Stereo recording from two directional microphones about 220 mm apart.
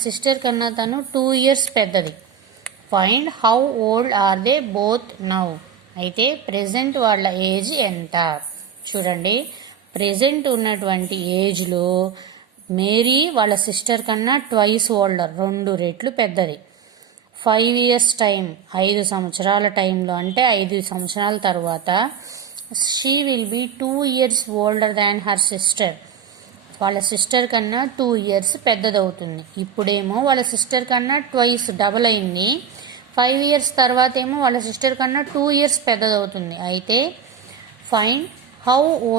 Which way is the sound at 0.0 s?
20° right (ahead or behind).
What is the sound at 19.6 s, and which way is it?
A woman's voice, 20° right (ahead or behind).